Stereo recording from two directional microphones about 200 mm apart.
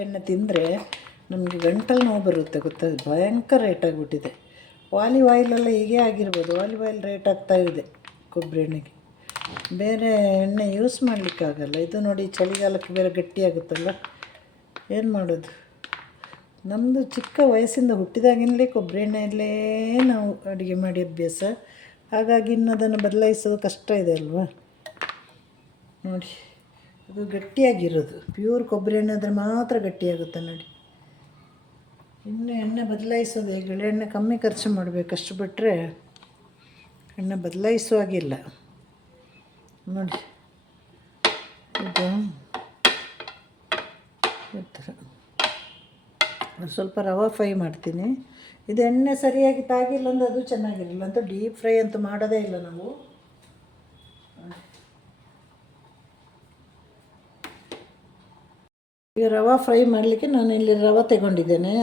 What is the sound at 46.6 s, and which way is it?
Speech, 10° right (ahead or behind).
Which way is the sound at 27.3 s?
40° left (ahead or behind).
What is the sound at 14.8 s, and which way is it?
Speech, 40° left (ahead or behind).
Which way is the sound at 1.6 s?
40° left (ahead or behind).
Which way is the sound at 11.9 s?
40° left (ahead or behind).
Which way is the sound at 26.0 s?
35° left (ahead or behind).